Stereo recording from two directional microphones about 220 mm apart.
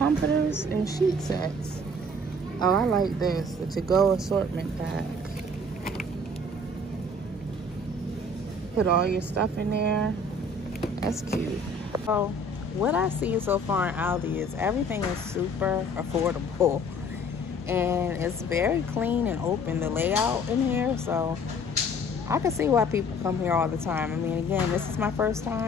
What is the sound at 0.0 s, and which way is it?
Speech, 10° left (ahead or behind).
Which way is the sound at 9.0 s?
50° right (ahead or behind).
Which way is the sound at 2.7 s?
Centre (ahead or behind).